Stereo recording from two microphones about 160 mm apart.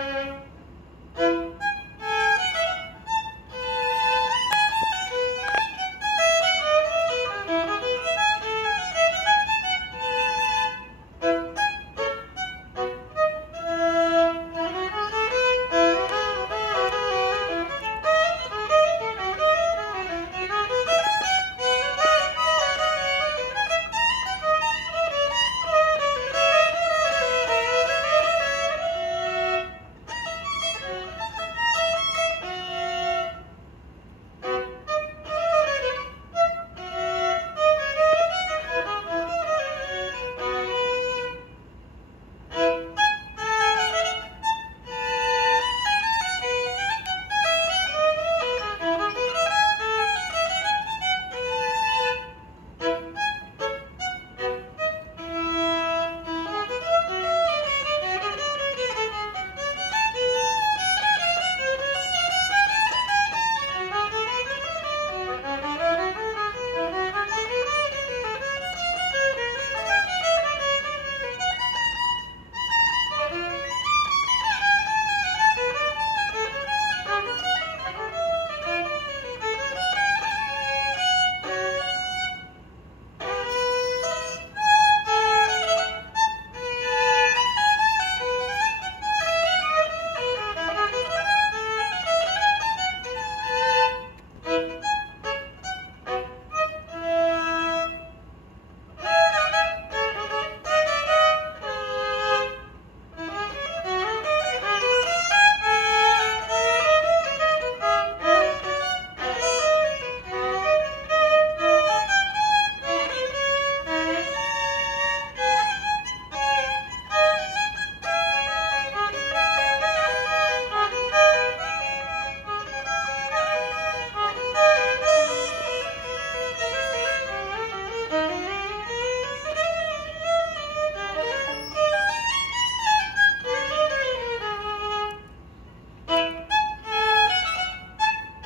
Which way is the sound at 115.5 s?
15° right (ahead or behind).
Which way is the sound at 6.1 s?
15° right (ahead or behind).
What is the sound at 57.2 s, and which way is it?
Violin, 15° right (ahead or behind).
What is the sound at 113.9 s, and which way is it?
Violin, 15° right (ahead or behind).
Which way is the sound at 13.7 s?
15° right (ahead or behind).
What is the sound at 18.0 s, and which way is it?
Violin, 15° right (ahead or behind).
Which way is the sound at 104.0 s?
15° right (ahead or behind).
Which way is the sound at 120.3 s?
10° right (ahead or behind).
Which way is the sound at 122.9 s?
15° right (ahead or behind).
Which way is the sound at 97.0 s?
15° right (ahead or behind).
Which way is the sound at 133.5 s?
10° right (ahead or behind).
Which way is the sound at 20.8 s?
15° right (ahead or behind).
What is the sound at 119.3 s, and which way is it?
Music, 15° right (ahead or behind).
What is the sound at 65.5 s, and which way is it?
Violin, 15° right (ahead or behind).